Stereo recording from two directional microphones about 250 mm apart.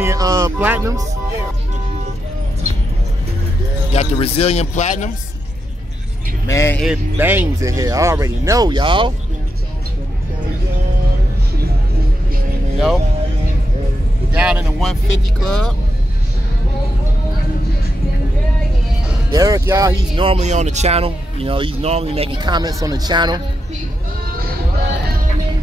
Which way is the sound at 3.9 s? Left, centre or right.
Left.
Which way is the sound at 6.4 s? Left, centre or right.
Centre.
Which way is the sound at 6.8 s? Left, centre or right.
Centre.